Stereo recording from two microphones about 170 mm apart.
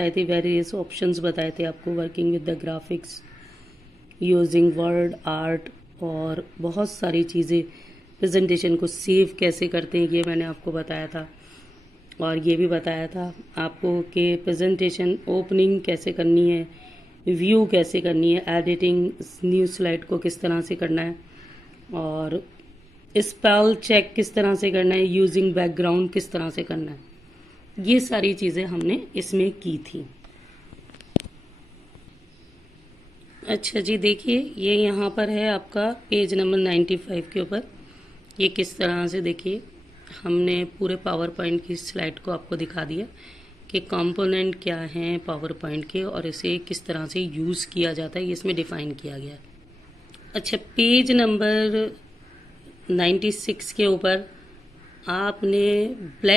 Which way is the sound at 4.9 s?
Centre (ahead or behind).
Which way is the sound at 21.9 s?
20° right (ahead or behind).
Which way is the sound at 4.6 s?
20° right (ahead or behind).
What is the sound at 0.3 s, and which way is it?
Speech, 15° right (ahead or behind).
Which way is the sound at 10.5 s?
20° left (ahead or behind).